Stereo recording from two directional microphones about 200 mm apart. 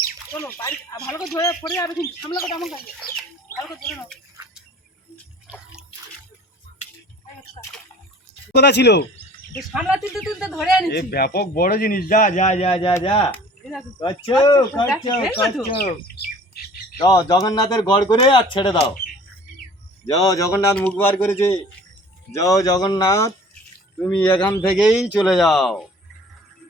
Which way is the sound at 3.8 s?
5° left (ahead or behind).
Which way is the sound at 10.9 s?
50° left (ahead or behind).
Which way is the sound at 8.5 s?
55° left (ahead or behind).